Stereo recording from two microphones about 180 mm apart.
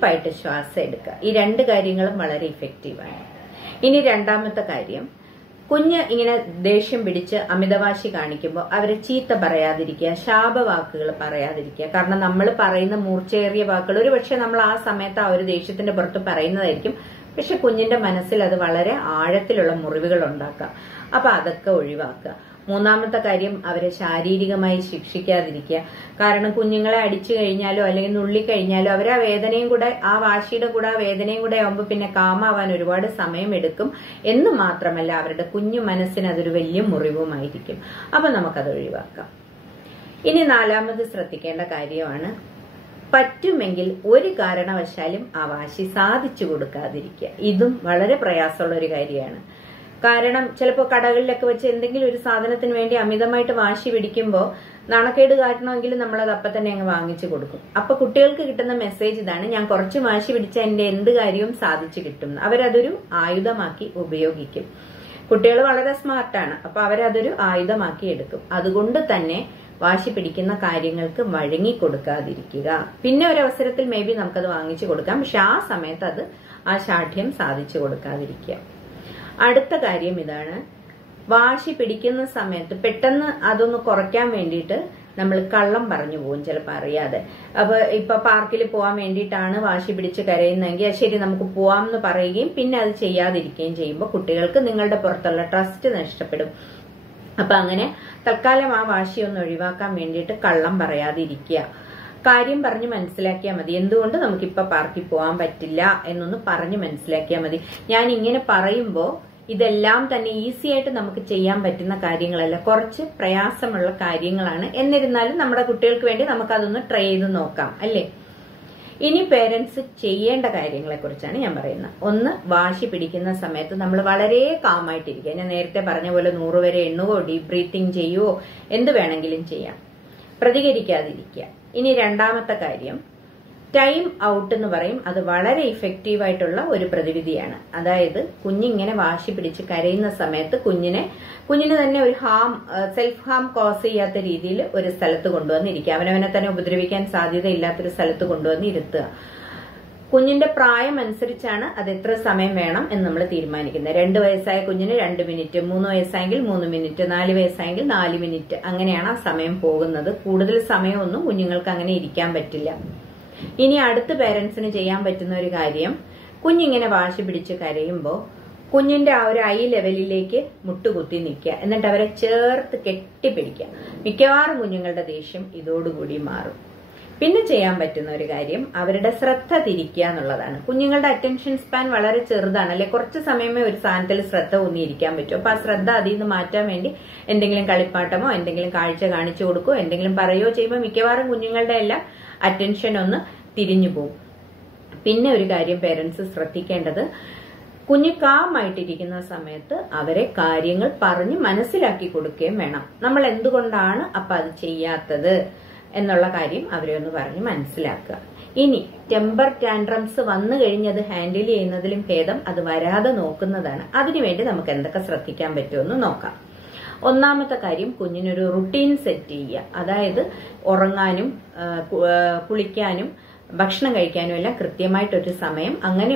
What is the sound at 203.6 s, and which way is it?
A woman's voice, 10° right (ahead or behind).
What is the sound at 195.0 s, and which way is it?
Speech, 10° right (ahead or behind).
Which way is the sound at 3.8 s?
10° right (ahead or behind).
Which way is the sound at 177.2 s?
15° right (ahead or behind).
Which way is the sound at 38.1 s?
15° right (ahead or behind).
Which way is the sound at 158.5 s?
15° right (ahead or behind).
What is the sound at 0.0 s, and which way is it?
Speech, 15° right (ahead or behind).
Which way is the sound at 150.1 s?
15° right (ahead or behind).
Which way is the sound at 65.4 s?
15° right (ahead or behind).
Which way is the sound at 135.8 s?
15° right (ahead or behind).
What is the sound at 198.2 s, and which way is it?
Speech, 10° right (ahead or behind).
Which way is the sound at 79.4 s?
15° right (ahead or behind).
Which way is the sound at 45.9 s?
15° right (ahead or behind).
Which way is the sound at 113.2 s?
15° right (ahead or behind).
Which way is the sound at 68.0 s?
15° right (ahead or behind).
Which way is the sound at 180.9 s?
15° right (ahead or behind).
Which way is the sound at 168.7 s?
15° right (ahead or behind).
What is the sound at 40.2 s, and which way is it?
A woman's voice, 15° right (ahead or behind).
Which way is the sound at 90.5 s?
15° right (ahead or behind).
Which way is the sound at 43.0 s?
15° right (ahead or behind).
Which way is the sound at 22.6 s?
10° right (ahead or behind).